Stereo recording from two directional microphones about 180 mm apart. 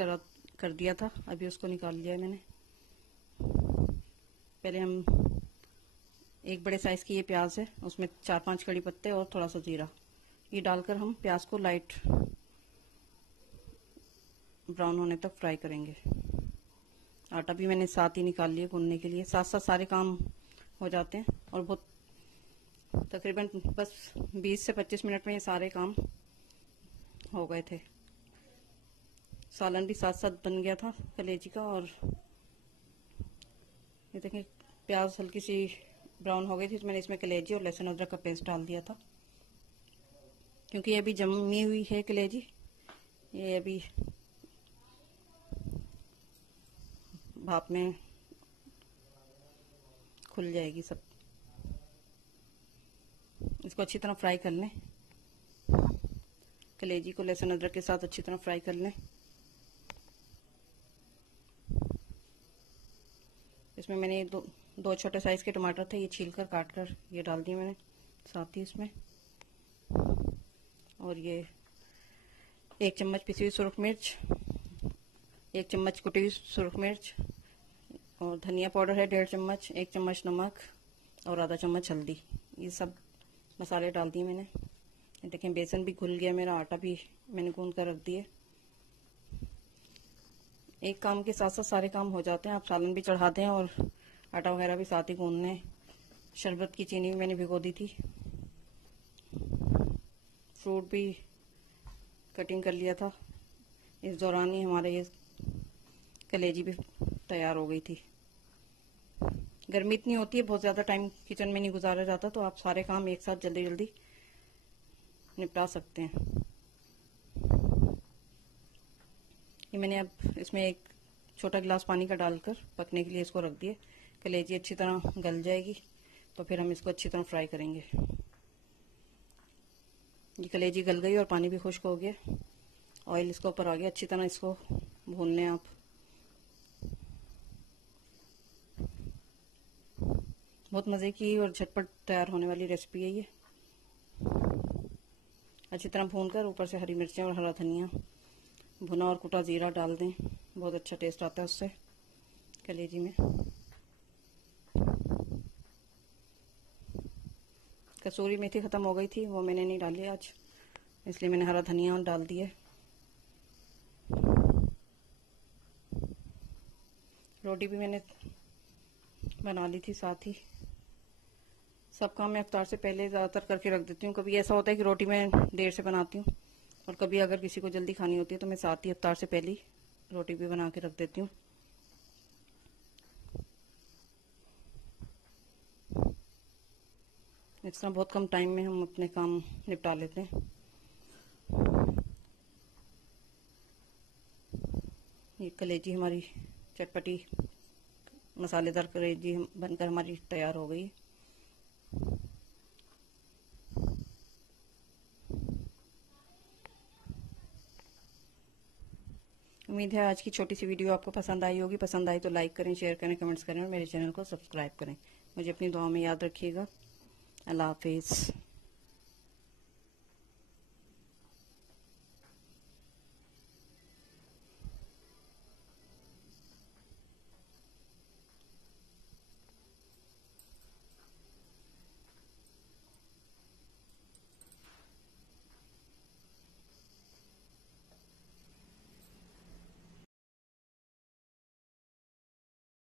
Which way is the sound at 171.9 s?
45° right (ahead or behind).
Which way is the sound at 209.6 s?
45° right (ahead or behind).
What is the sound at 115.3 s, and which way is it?
A woman's voice, 45° right (ahead or behind).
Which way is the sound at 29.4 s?
50° right (ahead or behind).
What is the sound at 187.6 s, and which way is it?
Speech, 45° right (ahead or behind).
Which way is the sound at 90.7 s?
45° right (ahead or behind).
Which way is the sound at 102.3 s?
45° right (ahead or behind).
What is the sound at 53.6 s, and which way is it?
Speech, 45° right (ahead or behind).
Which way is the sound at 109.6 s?
45° right (ahead or behind).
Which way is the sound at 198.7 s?
45° right (ahead or behind).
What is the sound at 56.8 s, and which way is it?
Speech, 45° right (ahead or behind).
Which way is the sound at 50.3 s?
45° right (ahead or behind).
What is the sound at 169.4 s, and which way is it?
Speech, 45° right (ahead or behind).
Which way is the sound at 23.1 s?
50° right (ahead or behind).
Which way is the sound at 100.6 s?
40° right (ahead or behind).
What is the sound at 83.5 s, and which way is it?
Speech, 45° right (ahead or behind).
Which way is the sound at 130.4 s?
50° right (ahead or behind).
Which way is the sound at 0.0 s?
50° right (ahead or behind).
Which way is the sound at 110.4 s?
45° right (ahead or behind).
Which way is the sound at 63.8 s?
40° right (ahead or behind).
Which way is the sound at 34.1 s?
40° right (ahead or behind).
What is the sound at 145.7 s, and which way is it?
Speech, 45° right (ahead or behind).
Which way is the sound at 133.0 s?
45° right (ahead or behind).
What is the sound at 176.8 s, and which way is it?
Speech, 45° right (ahead or behind).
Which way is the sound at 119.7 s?
45° right (ahead or behind).